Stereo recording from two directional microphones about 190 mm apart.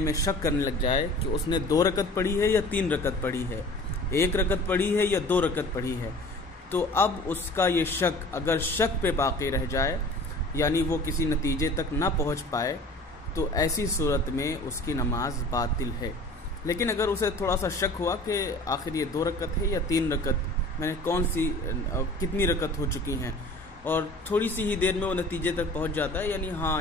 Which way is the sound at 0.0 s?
15° left (ahead or behind).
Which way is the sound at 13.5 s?
15° left (ahead or behind).